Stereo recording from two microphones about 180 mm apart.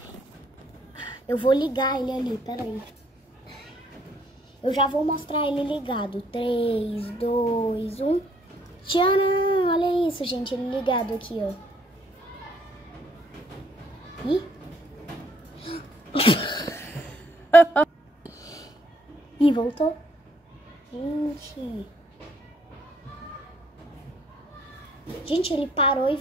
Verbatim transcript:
Eu vou ligar ele ali, peraí. Eu já vou mostrar ele ligado. três, dois, um. Tcharam! Olha isso, gente. Ele ligado aqui, ó. Ih. Ih, voltou. Gente. Gente, ele parou e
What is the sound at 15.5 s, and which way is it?
Sneeze, 30° left (ahead or behind).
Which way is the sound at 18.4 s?
20° left (ahead or behind).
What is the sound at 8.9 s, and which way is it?
Child singing, 30° left (ahead or behind).